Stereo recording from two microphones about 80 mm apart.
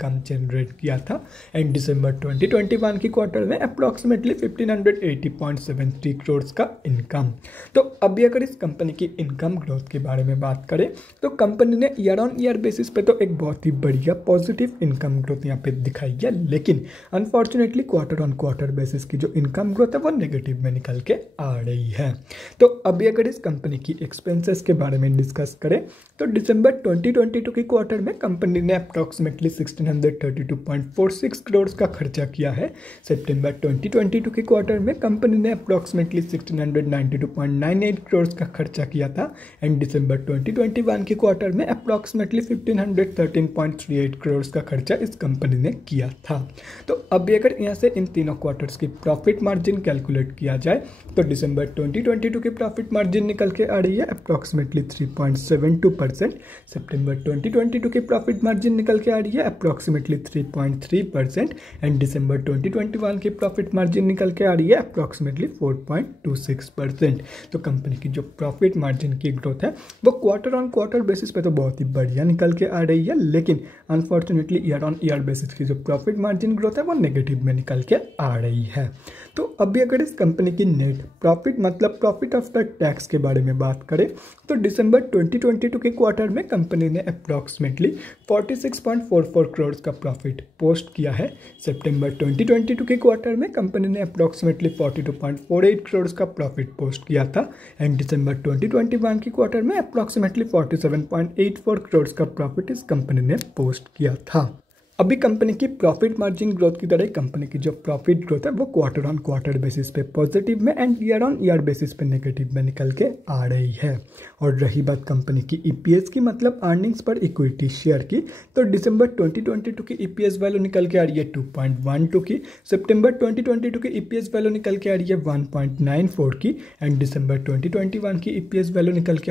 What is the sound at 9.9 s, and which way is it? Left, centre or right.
Speech, centre.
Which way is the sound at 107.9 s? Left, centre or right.
Right.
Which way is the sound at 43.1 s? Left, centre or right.
Centre.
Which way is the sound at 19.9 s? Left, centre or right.
Centre.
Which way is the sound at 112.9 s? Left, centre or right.
Right.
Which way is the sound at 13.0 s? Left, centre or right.
Centre.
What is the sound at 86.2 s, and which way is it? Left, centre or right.
Speech, right.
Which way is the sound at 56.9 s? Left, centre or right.
Right.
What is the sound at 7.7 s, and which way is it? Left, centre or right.
Speech, centre.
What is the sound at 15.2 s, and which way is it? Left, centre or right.
Speech, centre.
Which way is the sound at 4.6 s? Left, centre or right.
Centre.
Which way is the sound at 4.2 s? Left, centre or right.
Centre.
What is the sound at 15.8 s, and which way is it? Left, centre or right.
Speech, centre.